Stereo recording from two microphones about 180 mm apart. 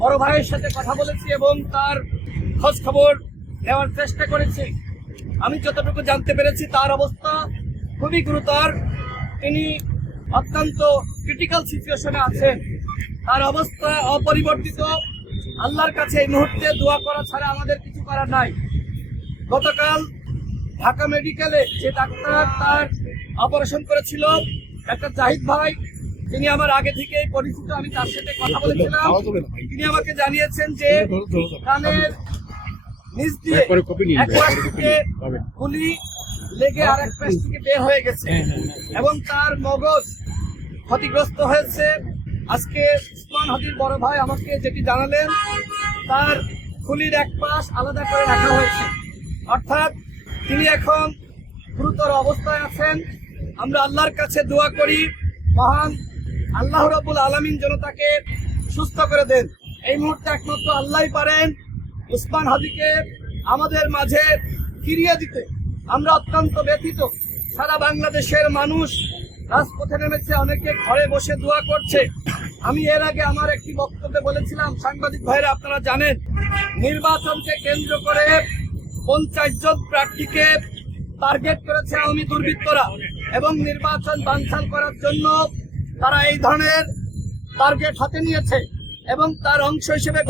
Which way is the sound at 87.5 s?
Centre (ahead or behind).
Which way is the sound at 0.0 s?
15° left (ahead or behind).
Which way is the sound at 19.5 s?
15° left (ahead or behind).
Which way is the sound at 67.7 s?
15° left (ahead or behind).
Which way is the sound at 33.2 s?
15° left (ahead or behind).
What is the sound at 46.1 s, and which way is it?
Speech, 15° left (ahead or behind).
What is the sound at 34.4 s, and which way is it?
Speech, 15° left (ahead or behind).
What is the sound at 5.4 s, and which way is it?
Speech, 10° left (ahead or behind).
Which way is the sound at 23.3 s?
10° left (ahead or behind).